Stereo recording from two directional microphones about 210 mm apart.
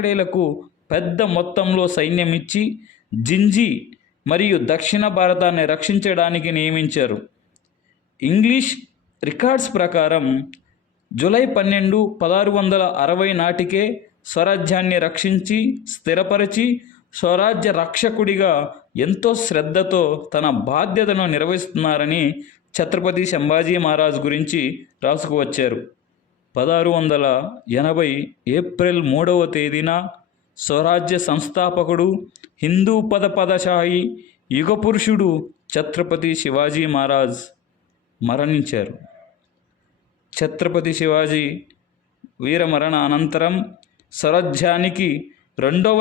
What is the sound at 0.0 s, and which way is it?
A man's voice, 40° left (ahead or behind).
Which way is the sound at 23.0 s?
35° left (ahead or behind).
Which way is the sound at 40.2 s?
40° left (ahead or behind).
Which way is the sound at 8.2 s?
35° left (ahead or behind).